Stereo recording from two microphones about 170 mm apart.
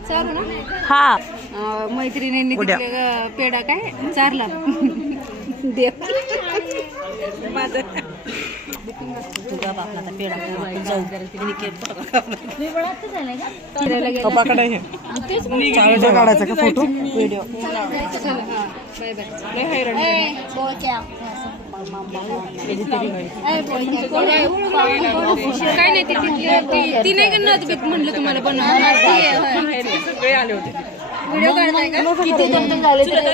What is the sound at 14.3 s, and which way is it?
Speech, 30° right (ahead or behind).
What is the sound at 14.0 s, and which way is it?
Speech, 15° right (ahead or behind).